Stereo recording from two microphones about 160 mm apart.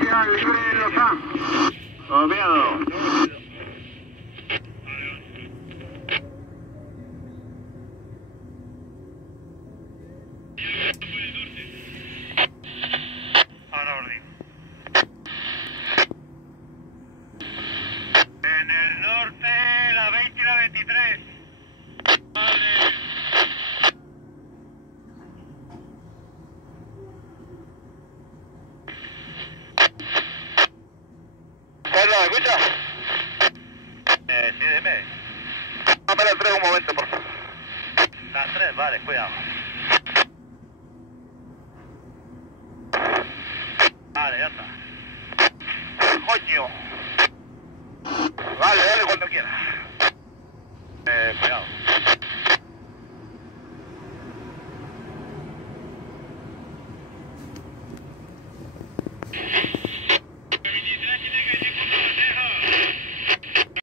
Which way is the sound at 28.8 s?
25° right (ahead or behind).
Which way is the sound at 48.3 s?
20° right (ahead or behind).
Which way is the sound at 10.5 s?
55° right (ahead or behind).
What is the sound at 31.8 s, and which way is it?
Radio, 20° right (ahead or behind).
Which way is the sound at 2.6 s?
55° right (ahead or behind).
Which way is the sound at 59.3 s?
55° right (ahead or behind).